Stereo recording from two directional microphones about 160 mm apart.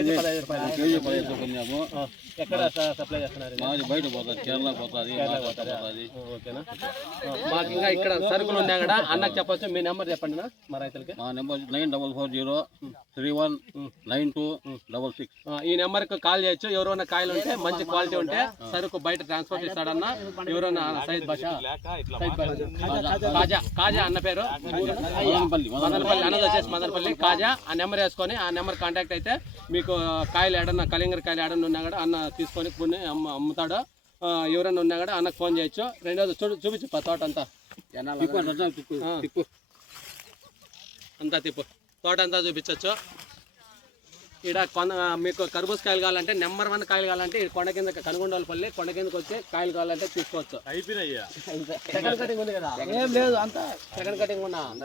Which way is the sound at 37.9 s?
60° right (ahead or behind).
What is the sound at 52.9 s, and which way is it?
Speech, 20° right (ahead or behind).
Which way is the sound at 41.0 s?
90° right.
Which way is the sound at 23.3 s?
15° right (ahead or behind).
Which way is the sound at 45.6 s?
15° left (ahead or behind).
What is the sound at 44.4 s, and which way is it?
Speech, 30° right (ahead or behind).